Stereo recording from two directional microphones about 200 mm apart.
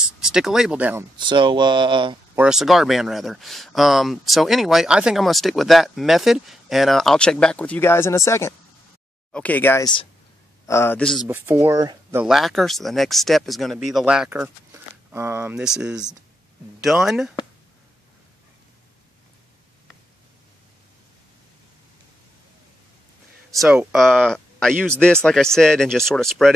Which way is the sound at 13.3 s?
Centre (ahead or behind).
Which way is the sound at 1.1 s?
25° right (ahead or behind).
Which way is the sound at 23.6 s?
5° right (ahead or behind).